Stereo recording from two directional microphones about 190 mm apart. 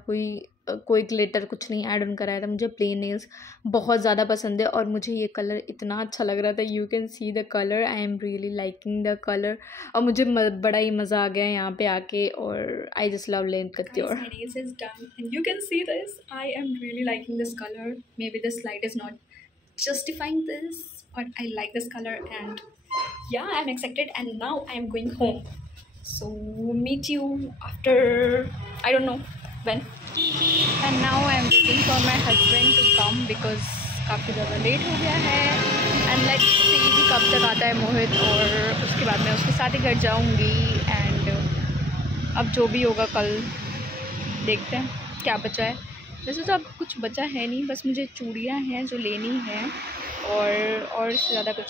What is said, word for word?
कोई कोई ग्लिटर कुछ नहीं ऐड ऑन कराया था। मुझे प्लेन नेल्स बहुत ज़्यादा पसंद है और मुझे ये कलर इतना अच्छा लग रहा था। You can see the colour, I am really liking the colour और मुझे बड़ा ही मज़ा आ गया यहाँ पे आके और I just love lane कत्योर। My nails is done and you can see this. I am really liking this color. Maybe this light is not justifying this, but I like this color and yeah, I'm excited and now I am going home. So meet you after I don't know when. And now I am waiting for my husband to come because काफ़ी ज़्यादा late हो गया है and let's see कि कब तक आता है मोहित और उसके बाद मैं उसके साथ ही घर जाऊंगी and अब जो भी होगा कल देखते हैं क्या बचा है। वैसे तो अब कुछ बचा है नहीं, बस मुझे चूड़ियाँ हैं जो लेनी है और और इससे ज़्यादा कुछ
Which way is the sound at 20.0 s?
5° right (ahead or behind).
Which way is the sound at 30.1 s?
50° right (ahead or behind).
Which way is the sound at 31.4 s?
60° right (ahead or behind).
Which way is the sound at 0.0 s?
15° left (ahead or behind).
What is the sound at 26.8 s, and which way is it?
A woman's voice, centre (ahead or behind).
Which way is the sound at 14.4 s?
5° right (ahead or behind).